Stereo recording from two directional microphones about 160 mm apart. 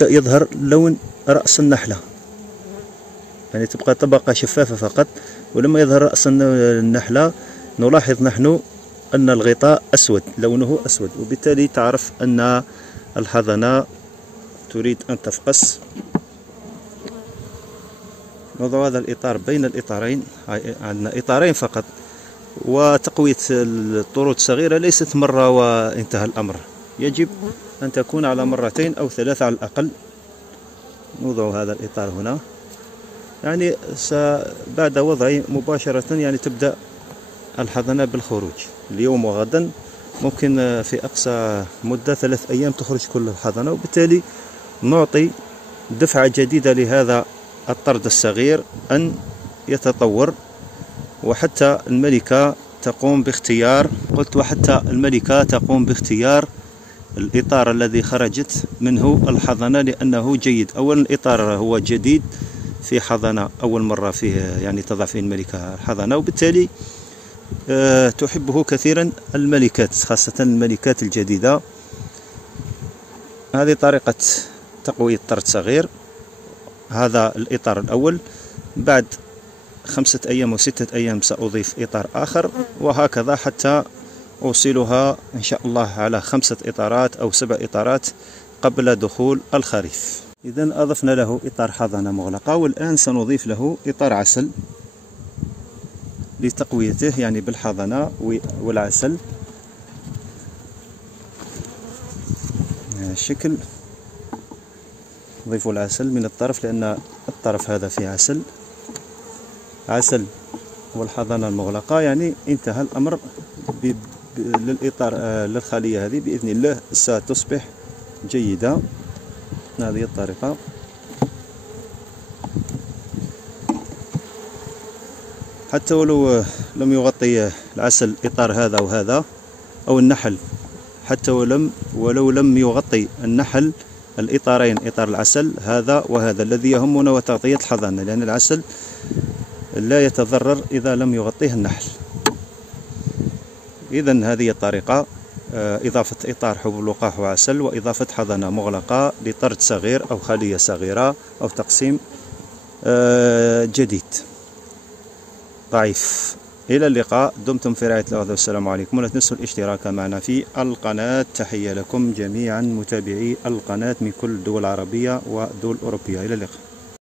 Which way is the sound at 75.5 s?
Centre (ahead or behind).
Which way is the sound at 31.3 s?
10° right (ahead or behind).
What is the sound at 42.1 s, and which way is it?
Speech, 15° right (ahead or behind).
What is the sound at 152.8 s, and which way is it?
Speech, centre (ahead or behind).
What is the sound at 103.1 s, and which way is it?
Speech, 5° left (ahead or behind).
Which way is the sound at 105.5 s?
Centre (ahead or behind).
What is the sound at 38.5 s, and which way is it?
Speech, 10° right (ahead or behind).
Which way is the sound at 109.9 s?
5° right (ahead or behind).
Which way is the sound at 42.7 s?
30° right (ahead or behind).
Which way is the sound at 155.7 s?
Centre (ahead or behind).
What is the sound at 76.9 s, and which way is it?
Speech, 5° left (ahead or behind).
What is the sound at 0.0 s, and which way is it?
Speech, 10° left (ahead or behind).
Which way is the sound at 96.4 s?
Centre (ahead or behind).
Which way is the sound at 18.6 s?
Centre (ahead or behind).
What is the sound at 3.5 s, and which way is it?
Speech, 5° left (ahead or behind).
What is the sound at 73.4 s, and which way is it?
Insect, 5° right (ahead or behind).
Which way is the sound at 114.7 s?
Centre (ahead or behind).